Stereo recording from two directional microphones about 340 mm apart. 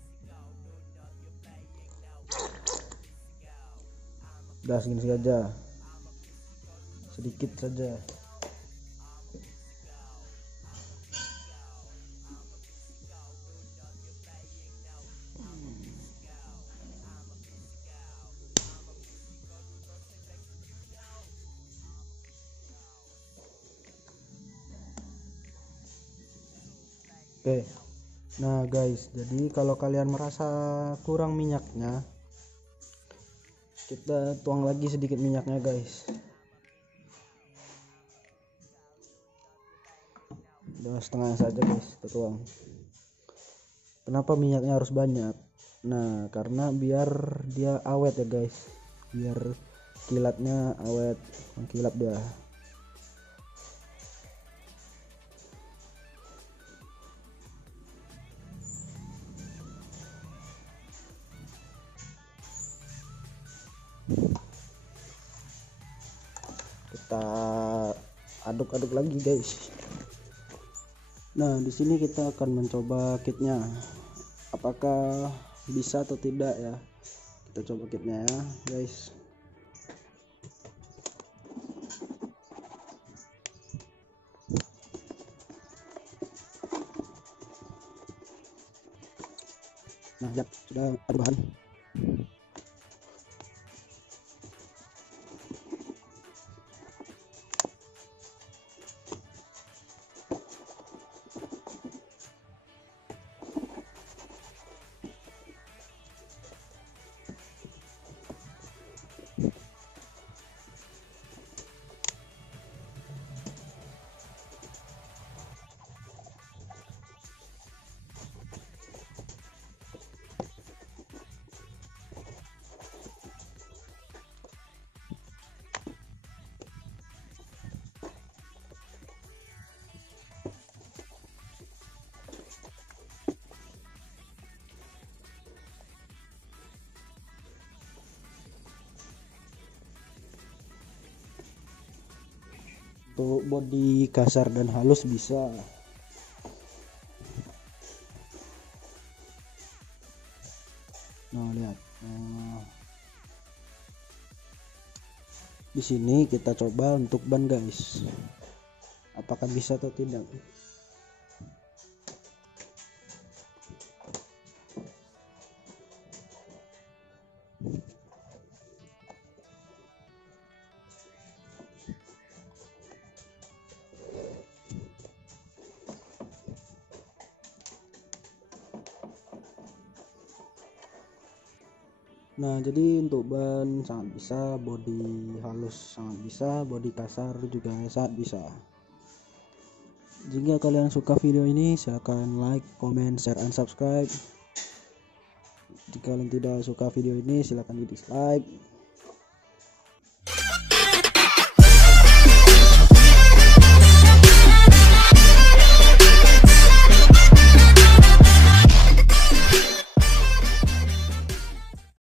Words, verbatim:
Udah segini saja, sedikit saja. Oke, nah guys, jadi kalau kalian merasa kurang minyaknya, kita tuang lagi sedikit minyaknya guys. Udah setengah saja guys, kita tuang. Kenapa minyaknya harus banyak? Nah, karena biar dia awet ya guys, biar kilatnya awet, mengkilap dia. Kita aduk-aduk lagi guys. Nah, di sini kita akan mencoba kitnya, apakah bisa atau tidak ya. Kita coba kitnya ya guys. Nah, lihat sudah ada bahan. Untuk bodi kasar dan halus bisa. Nah, lihat. Nah, di sini kita coba untuk ban guys. Apakah bisa atau tidak? Nah, jadi untuk ban sangat bisa, bodi halus sangat bisa, bodi kasar juga sangat bisa. Jika kalian suka video ini, silahkan like, comment, share, and subscribe. Jika kalian tidak suka video ini, silahkan di dislike.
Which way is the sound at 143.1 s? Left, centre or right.
Centre.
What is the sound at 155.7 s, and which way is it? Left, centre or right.
Speech, centre.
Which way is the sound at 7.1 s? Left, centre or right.
Centre.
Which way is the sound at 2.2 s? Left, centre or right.
Centre.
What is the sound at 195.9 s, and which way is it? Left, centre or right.
Speech, centre.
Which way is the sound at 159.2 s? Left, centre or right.
Left.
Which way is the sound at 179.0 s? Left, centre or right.
Centre.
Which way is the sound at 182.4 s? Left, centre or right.
Centre.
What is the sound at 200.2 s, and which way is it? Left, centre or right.
Music, centre.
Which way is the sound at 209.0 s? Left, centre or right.
Centre.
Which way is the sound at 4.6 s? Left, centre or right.
Centre.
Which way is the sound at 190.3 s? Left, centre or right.
Centre.